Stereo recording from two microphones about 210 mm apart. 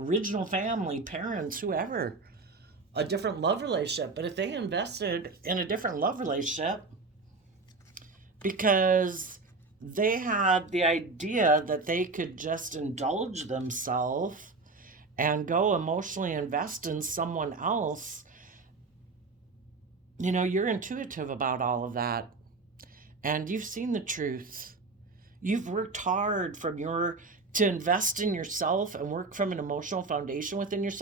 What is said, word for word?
original family, parents, whoever, a different love relationship. But if they invested in a different love relationship because they had the idea that they could just indulge themselves and go emotionally invest in someone else, you know, you're intuitive about all of that. And you've seen the truth. You've worked hard from your to invest in yourself and work from an emotional foundation within yourself.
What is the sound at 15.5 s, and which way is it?
Speech, 40° right (ahead or behind).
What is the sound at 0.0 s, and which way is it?
Speech, 40° right (ahead or behind).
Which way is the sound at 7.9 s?
40° right (ahead or behind).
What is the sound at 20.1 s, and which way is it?
Speech, 35° right (ahead or behind).